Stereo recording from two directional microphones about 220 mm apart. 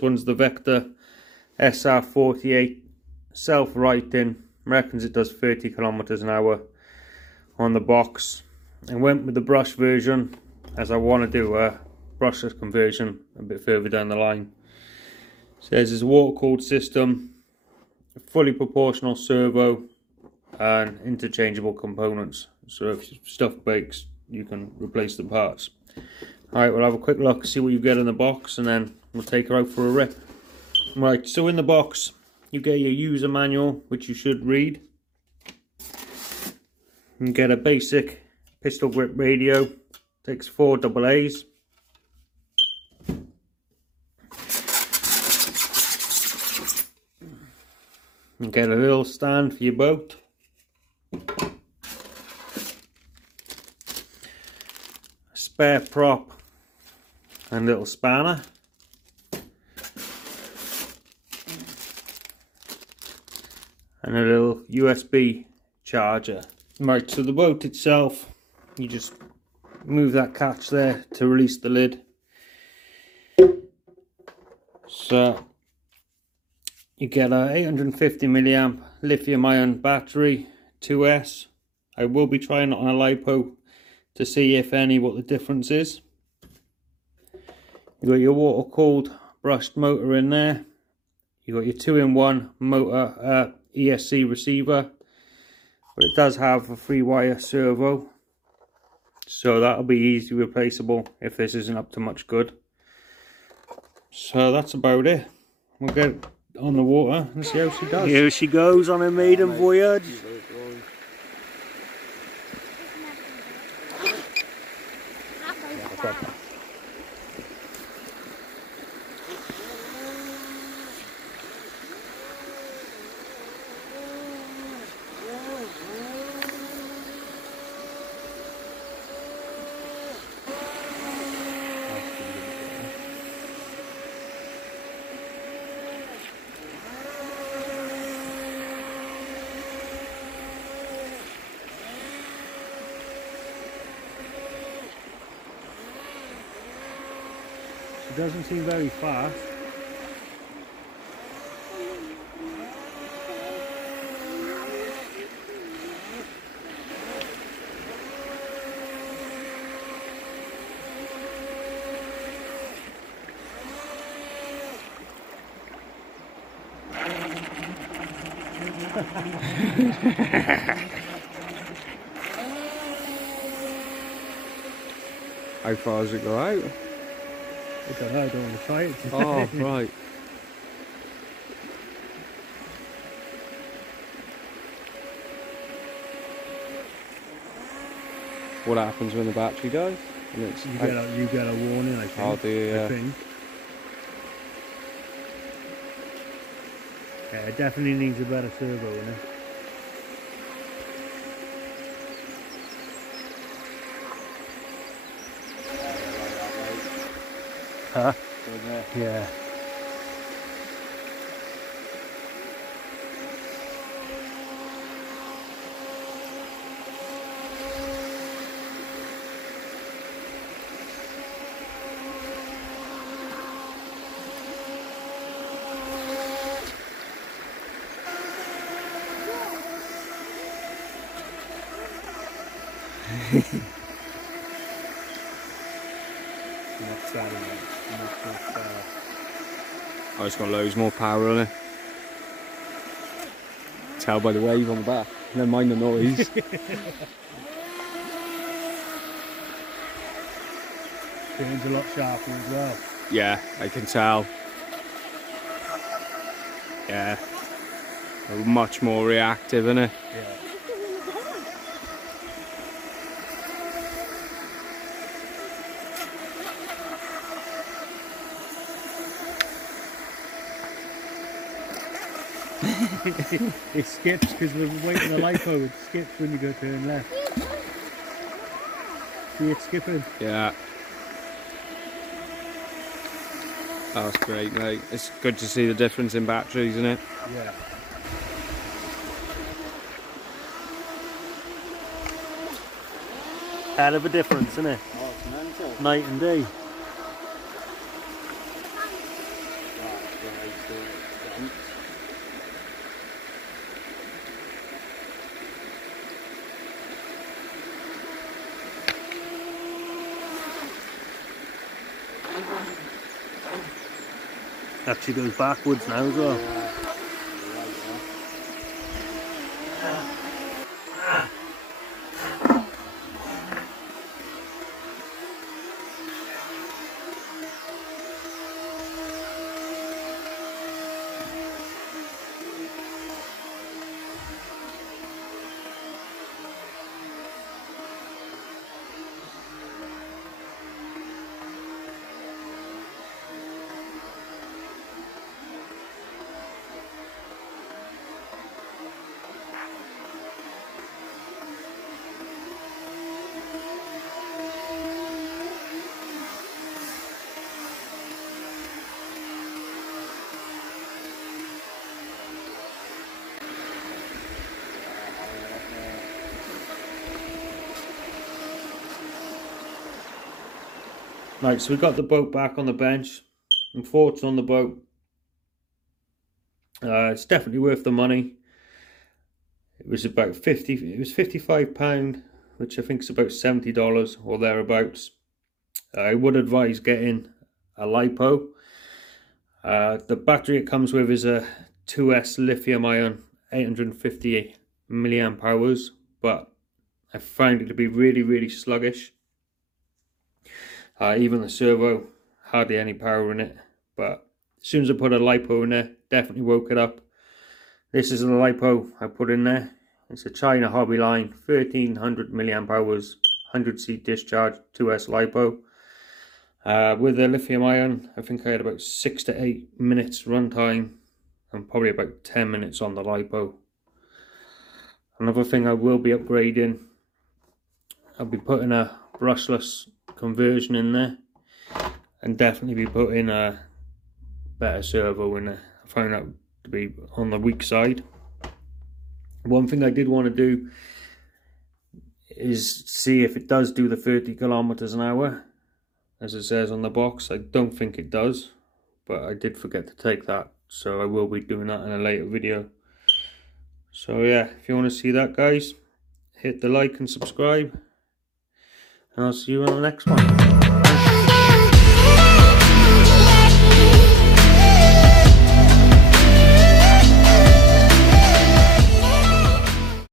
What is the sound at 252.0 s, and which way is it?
Speech, 50° right (ahead or behind).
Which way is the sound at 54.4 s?
5° right (ahead or behind).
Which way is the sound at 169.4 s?
5° left (ahead or behind).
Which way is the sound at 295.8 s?
10° right (ahead or behind).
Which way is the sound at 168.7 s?
15° right (ahead or behind).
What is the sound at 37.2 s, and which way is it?
Speech, 40° right (ahead or behind).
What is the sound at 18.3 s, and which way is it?
Speech, 20° right (ahead or behind).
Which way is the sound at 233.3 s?
Centre (ahead or behind).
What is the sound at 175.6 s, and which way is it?
Speech, centre (ahead or behind).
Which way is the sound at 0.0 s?
35° right (ahead or behind).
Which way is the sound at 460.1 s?
Centre (ahead or behind).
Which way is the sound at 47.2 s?
25° right (ahead or behind).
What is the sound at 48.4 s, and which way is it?
Speech, 20° right (ahead or behind).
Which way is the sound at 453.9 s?
30° right (ahead or behind).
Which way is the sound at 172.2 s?
Centre (ahead or behind).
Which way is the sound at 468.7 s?
Centre (ahead or behind).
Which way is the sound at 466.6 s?
Centre (ahead or behind).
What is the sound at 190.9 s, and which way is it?
Speech, 45° right (ahead or behind).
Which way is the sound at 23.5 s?
30° right (ahead or behind).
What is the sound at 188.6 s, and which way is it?
Speech, centre (ahead or behind).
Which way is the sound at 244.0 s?
5° right (ahead or behind).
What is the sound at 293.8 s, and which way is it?
Speech, 10° right (ahead or behind).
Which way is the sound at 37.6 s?
20° right (ahead or behind).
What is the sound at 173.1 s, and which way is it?
Vehicle, 20° right (ahead or behind).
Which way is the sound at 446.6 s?
25° right (ahead or behind).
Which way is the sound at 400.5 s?
45° right (ahead or behind).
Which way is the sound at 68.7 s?
20° right (ahead or behind).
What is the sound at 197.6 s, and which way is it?
Speech, 40° right (ahead or behind).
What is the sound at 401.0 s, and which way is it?
Speech, 25° right (ahead or behind).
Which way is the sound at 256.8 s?
Centre (ahead or behind).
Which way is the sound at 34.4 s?
40° right (ahead or behind).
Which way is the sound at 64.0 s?
10° right (ahead or behind).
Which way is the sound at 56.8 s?
5° right (ahead or behind).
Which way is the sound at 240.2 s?
Centre (ahead or behind).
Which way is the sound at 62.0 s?
15° right (ahead or behind).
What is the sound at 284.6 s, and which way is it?
Speech, centre (ahead or behind).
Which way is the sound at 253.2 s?
Centre (ahead or behind).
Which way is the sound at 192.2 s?
5° left (ahead or behind).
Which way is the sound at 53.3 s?
15° right (ahead or behind).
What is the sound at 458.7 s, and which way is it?
Speech, 30° right (ahead or behind).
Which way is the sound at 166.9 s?
5° left (ahead or behind).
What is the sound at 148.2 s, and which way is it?
Speech, 40° right (ahead or behind).